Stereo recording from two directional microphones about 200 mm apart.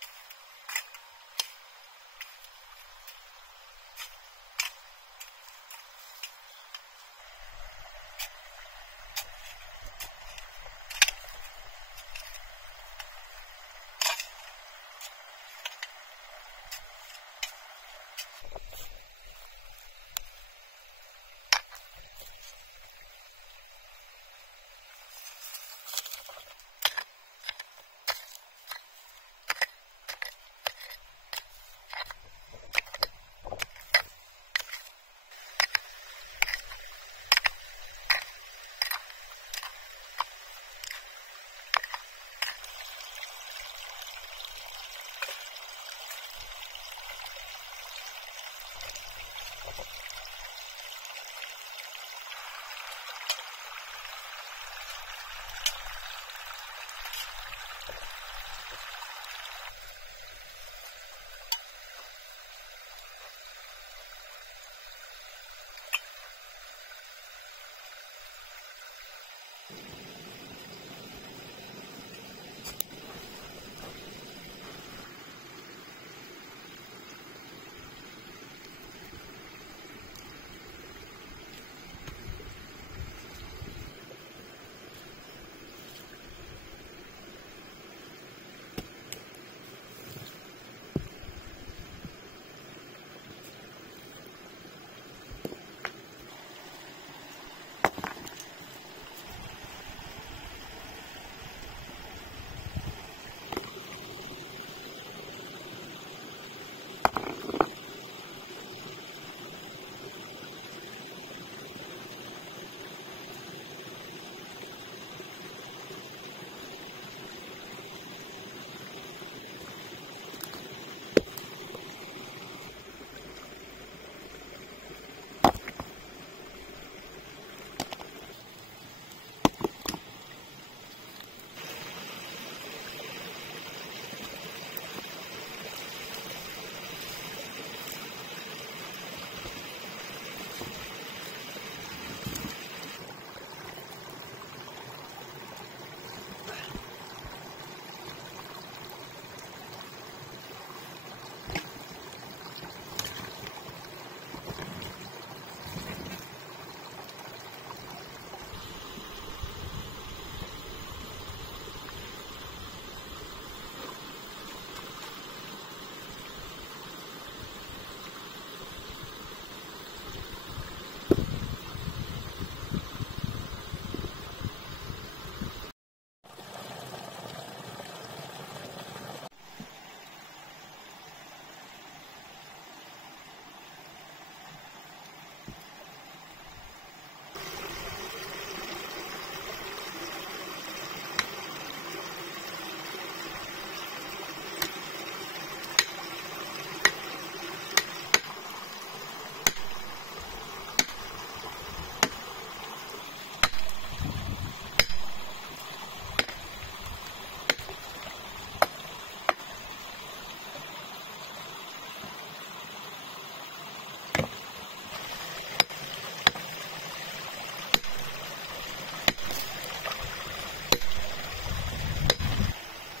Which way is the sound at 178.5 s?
5° right (ahead or behind).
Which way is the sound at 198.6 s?
15° left (ahead or behind).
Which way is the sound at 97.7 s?
Centre (ahead or behind).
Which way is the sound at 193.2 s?
40° right (ahead or behind).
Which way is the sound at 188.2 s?
40° right (ahead or behind).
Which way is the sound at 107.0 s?
10° right (ahead or behind).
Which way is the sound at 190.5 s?
40° right (ahead or behind).